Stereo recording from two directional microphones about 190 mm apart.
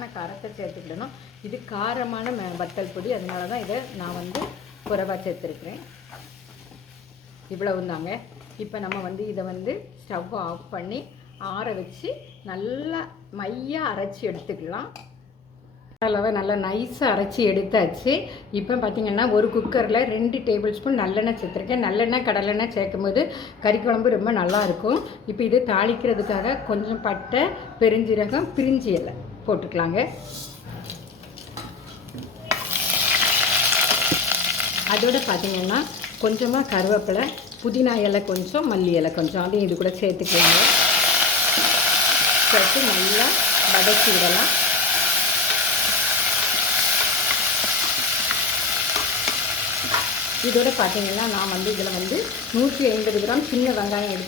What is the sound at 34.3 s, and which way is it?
Frying, 10° right (ahead or behind).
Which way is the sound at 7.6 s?
25° left (ahead or behind).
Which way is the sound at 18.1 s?
25° left (ahead or behind).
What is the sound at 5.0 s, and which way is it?
Speech, 15° left (ahead or behind).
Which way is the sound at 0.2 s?
15° left (ahead or behind).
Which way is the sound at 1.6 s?
30° left (ahead or behind).